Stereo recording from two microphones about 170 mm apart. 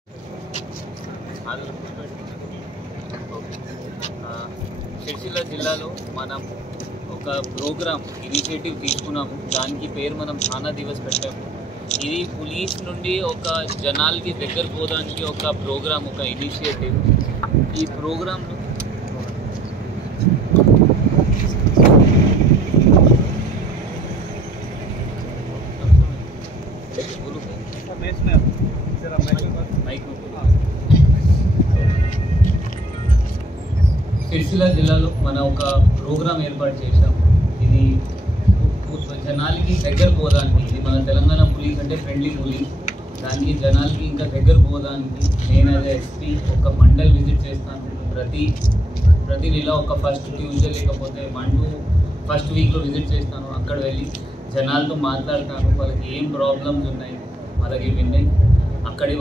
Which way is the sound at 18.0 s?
Centre (ahead or behind).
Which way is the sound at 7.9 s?
35° left (ahead or behind).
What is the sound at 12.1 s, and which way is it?
Speech, centre (ahead or behind).